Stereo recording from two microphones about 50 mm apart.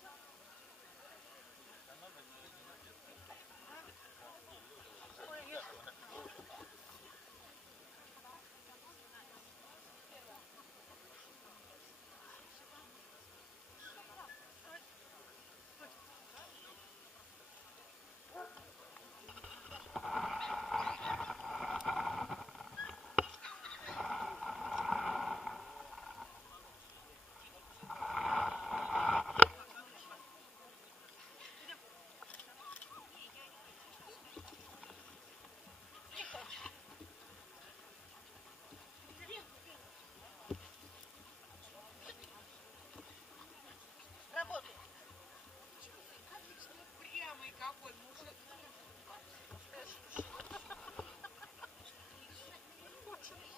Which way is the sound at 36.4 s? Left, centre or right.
Centre.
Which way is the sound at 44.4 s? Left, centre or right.
Left.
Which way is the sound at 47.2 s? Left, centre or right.
Centre.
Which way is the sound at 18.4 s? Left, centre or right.
Left.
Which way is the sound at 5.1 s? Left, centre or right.
Centre.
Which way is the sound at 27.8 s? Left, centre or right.
Centre.